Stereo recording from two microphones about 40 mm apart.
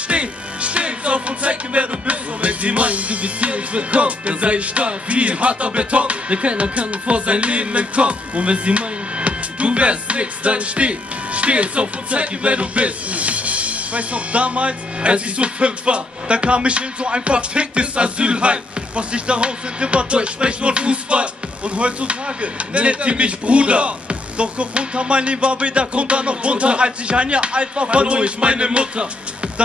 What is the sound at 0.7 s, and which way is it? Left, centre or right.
Music, right.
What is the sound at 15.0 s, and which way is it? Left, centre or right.
Speech, right.